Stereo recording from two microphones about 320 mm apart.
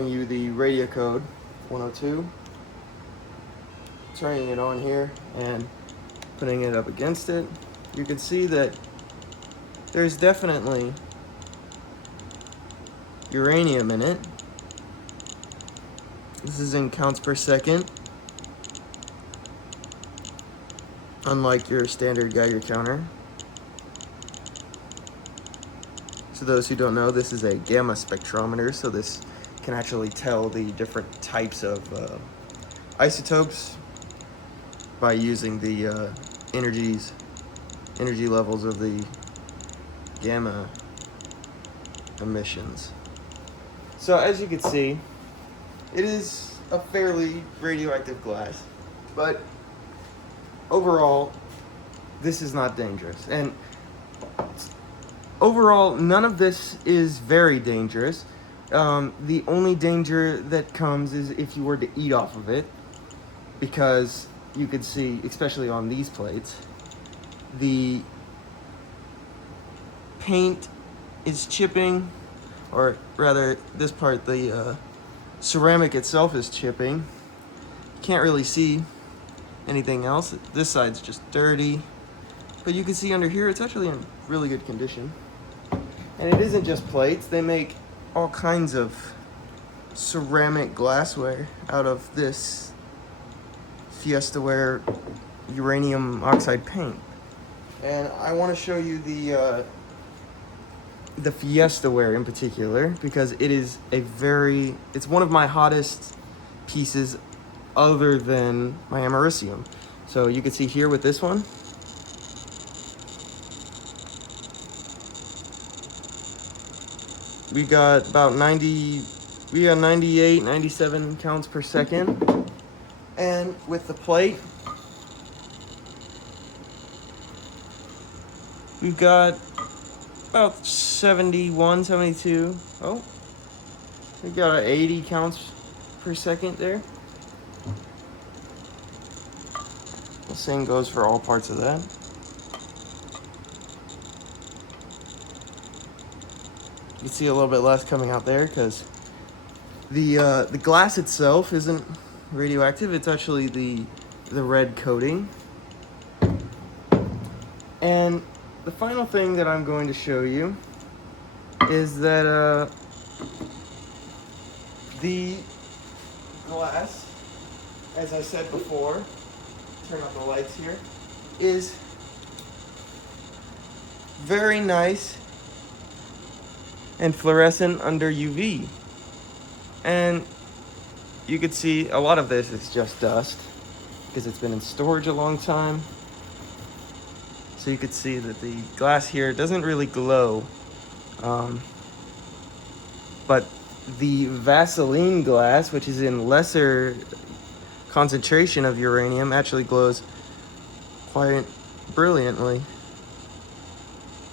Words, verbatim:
you the radio code one oh two, turning it on here and putting it up against it. You can see that there's definitely uranium in it. This is in counts per second, unlike your standard Geiger counter. To those who don't know, this is a gamma spectrometer, so this can actually tell the different types of uh, isotopes by using the uh, energies, energy levels of the gamma emissions. So as you can see, it is a fairly radioactive glass, but overall, this is not dangerous. And overall, none of this is very dangerous. Um, the only danger that comes is if you were to eat off of it, because you could see, especially on these plates, the paint is chipping, or rather, this part, the uh, ceramic itself is chipping. Can't really see anything else. This side's just dirty, but you can see under here it's actually in really good condition. And it isn't just plates. They make all kinds of ceramic glassware out of this Fiestaware uranium oxide paint. And I want to show you the uh, the Fiestaware in particular, because it is a very, it's one of my hottest pieces other than my Americium. So you can see here with this one, we got about ninety, we got ninety-eight, ninety-seven counts per second. And with the plate, we've got about seventy-one, seventy-two. Oh, we got eighty counts per second there. The same goes for all parts of that. You can see a little bit less coming out there because the uh, the glass itself isn't radioactive. It's actually the the red coating. And the final thing that I'm going to show you is that uh, the glass, as I said before, turn on the lights here, is very nice and fluorescent under U V. And you could see a lot of this is just dust because it's been in storage a long time. So you could see that the glass here doesn't really glow. Um, but the Vaseline glass, which is in lesser concentration of uranium, actually glows quite brilliantly.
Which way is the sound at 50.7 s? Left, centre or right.
Centre.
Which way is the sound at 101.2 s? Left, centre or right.
Centre.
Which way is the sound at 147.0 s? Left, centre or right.
Centre.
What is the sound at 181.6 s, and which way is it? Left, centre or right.
Speech, centre.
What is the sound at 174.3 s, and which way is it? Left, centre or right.
Speech, centre.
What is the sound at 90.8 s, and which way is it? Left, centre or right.
Speech, centre.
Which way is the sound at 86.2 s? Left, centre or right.
Centre.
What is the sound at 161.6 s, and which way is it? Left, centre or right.
Speech, centre.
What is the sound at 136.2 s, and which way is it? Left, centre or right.
Speech, centre.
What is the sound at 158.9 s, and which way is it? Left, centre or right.
Speech, centre.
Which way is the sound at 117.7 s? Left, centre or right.
Centre.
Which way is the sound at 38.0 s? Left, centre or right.
Centre.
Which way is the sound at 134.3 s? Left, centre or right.
Centre.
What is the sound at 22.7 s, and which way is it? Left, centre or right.
Speech, centre.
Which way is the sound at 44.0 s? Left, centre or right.
Centre.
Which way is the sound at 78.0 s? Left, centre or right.
Centre.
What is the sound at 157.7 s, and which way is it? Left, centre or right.
Speech, centre.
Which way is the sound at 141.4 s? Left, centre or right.
Centre.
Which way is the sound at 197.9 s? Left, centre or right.
Centre.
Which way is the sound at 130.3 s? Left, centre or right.
Left.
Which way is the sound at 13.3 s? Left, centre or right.
Centre.